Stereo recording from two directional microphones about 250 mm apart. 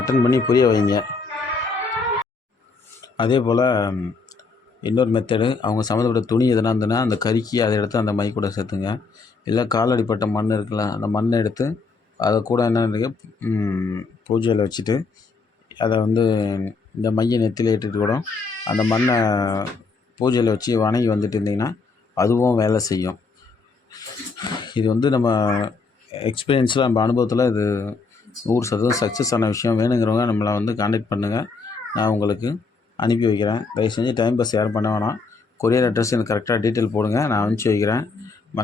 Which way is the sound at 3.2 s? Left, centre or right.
Centre.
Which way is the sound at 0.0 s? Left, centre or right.
Centre.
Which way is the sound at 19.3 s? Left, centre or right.
Centre.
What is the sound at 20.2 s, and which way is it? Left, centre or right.
Speech, centre.